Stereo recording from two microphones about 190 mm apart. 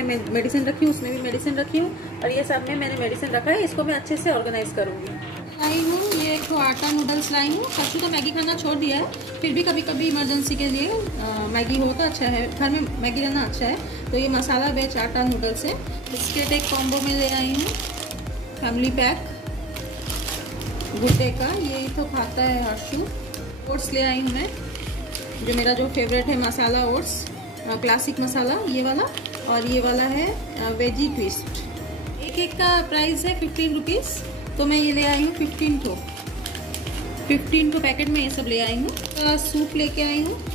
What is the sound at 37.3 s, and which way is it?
A woman's voice, 75° left (ahead or behind).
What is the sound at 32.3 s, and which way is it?
A woman's voice, 70° left (ahead or behind).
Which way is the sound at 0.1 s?
45° left (ahead or behind).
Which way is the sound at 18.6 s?
65° left (ahead or behind).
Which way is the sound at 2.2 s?
45° left (ahead or behind).